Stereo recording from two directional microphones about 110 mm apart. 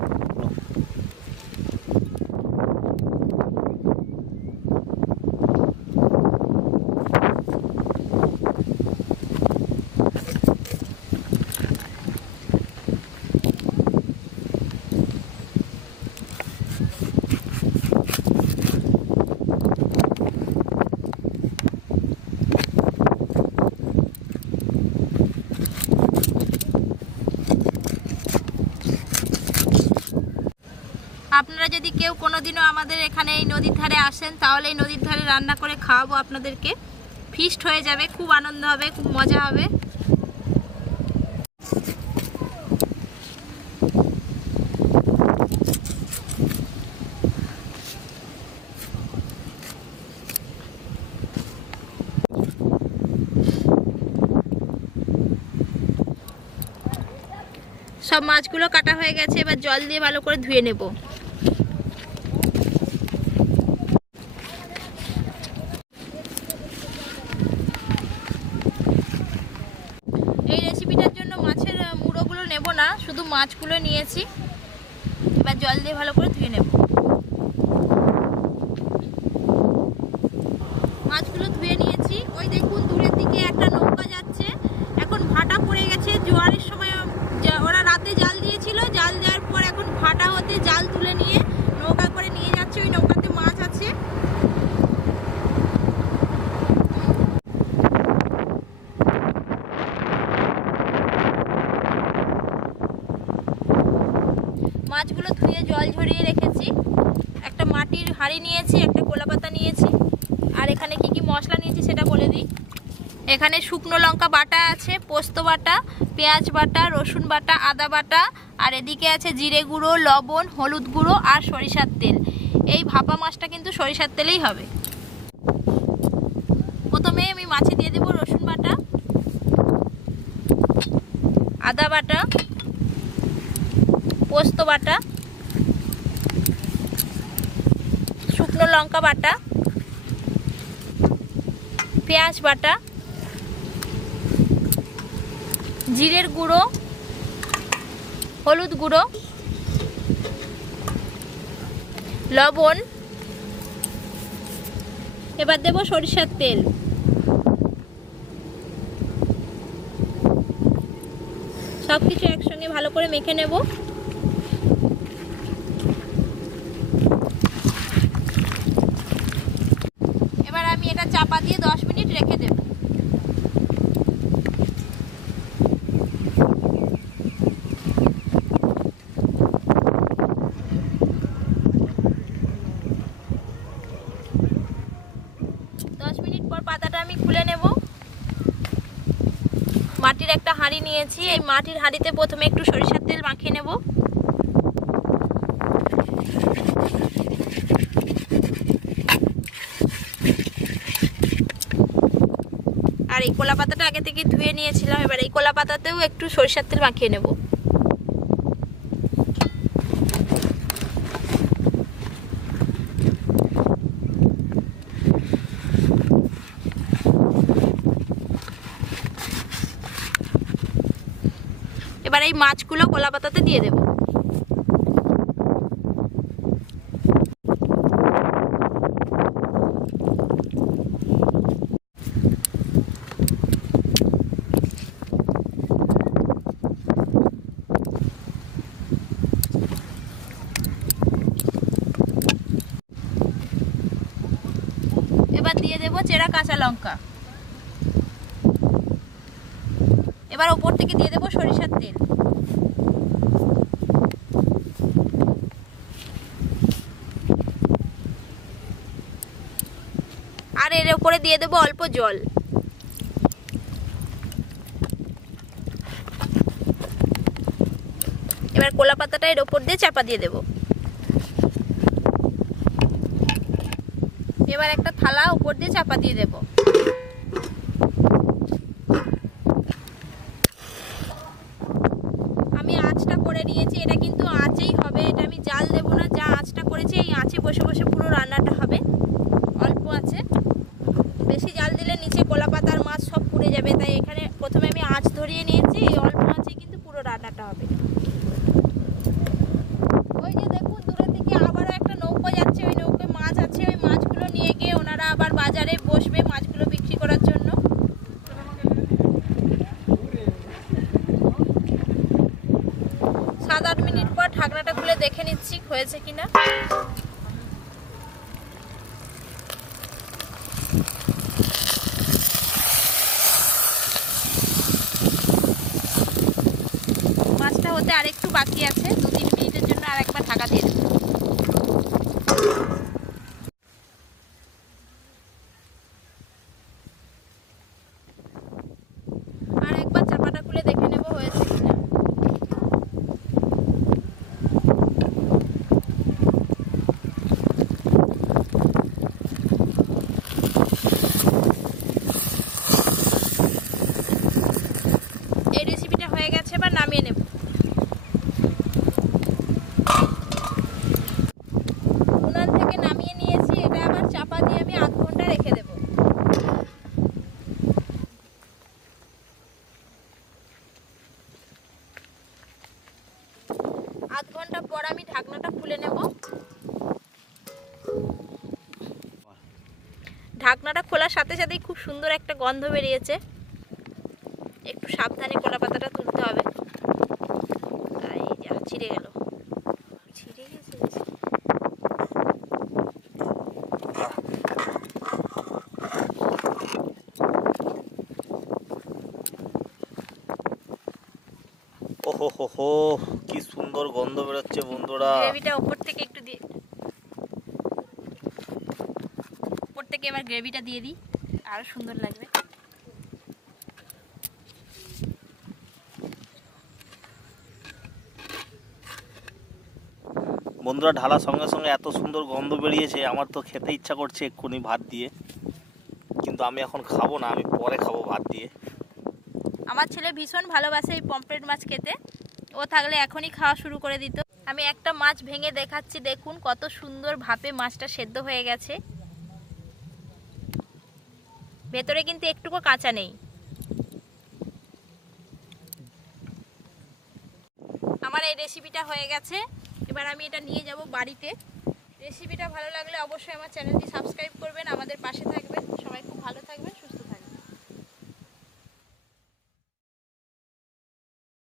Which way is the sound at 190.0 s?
5° right (ahead or behind).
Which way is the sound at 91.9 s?
20° left (ahead or behind).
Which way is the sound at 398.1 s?
75° left (ahead or behind).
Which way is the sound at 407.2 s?
60° left (ahead or behind).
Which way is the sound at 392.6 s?
45° left (ahead or behind).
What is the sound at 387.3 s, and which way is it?
Boat, 45° left (ahead or behind).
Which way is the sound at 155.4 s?
10° right (ahead or behind).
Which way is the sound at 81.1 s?
Centre (ahead or behind).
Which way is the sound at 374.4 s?
5° right (ahead or behind).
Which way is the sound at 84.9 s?
15° left (ahead or behind).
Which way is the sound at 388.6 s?
Centre (ahead or behind).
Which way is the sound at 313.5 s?
5° left (ahead or behind).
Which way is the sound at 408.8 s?
75° left (ahead or behind).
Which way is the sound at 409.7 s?
Centre (ahead or behind).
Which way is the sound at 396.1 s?
85° left.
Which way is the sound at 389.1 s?
60° left (ahead or behind).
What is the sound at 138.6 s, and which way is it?
Speech, 5° right (ahead or behind).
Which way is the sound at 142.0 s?
10° right (ahead or behind).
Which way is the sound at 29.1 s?
5° right (ahead or behind).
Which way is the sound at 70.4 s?
Centre (ahead or behind).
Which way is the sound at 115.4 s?
Centre (ahead or behind).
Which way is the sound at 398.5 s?
60° left (ahead or behind).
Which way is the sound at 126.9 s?
Centre (ahead or behind).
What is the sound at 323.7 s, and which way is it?
Snake, centre (ahead or behind).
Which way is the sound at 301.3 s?
5° left (ahead or behind).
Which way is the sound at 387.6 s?
85° left.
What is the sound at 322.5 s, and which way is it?
Vehicle, 10° right (ahead or behind).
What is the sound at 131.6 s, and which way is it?
Speech, 5° right (ahead or behind).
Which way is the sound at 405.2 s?
15° left (ahead or behind).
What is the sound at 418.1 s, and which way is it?
Filing, centre (ahead or behind).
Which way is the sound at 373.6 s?
65° right (ahead or behind).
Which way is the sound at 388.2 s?
70° left (ahead or behind).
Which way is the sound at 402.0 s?
5° right (ahead or behind).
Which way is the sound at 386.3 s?
50° left (ahead or behind).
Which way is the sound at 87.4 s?
15° left (ahead or behind).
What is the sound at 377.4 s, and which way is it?
Music, centre (ahead or behind).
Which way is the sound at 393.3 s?
70° left (ahead or behind).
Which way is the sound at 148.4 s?
5° right (ahead or behind).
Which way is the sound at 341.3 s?
15° right (ahead or behind).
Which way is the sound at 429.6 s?
20° left (ahead or behind).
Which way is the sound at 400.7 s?
35° left (ahead or behind).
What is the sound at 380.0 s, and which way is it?
Speech, centre (ahead or behind).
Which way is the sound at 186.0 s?
10° right (ahead or behind).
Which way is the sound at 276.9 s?
Centre (ahead or behind).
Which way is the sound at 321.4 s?
5° left (ahead or behind).